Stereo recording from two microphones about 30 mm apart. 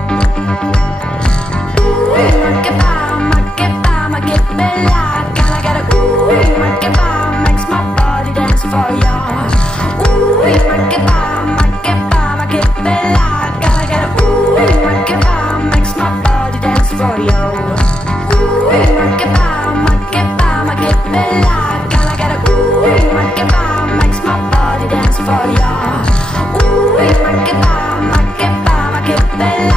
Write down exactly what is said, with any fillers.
Ma che fa, ma che fa, ma che bella. Can I get a ooh, ma che fa, makes my body dance for ya. Ooh, ma che fa, ma che fa, ma che bella. Can I get a ooh, ma che fa, makes my body dance for you. Ooh, ma che fa, ma che fa, ma che bella. Can I get a ooh, ma che fa, makes my body dance for ya. Ooh, ma che fa, ma che fa, ma che bella.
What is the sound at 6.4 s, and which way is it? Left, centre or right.
Music, left.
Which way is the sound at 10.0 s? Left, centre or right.
Left.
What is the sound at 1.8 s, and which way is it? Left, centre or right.
Music, left.